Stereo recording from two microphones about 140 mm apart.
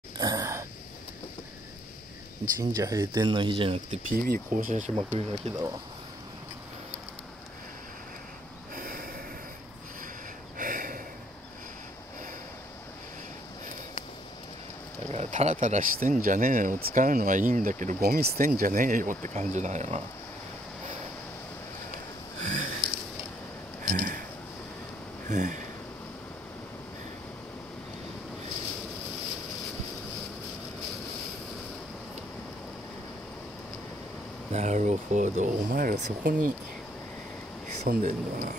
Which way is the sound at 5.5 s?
25° right (ahead or behind).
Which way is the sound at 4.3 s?
80° right.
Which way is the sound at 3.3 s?
35° right (ahead or behind).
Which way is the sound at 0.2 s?
25° right (ahead or behind).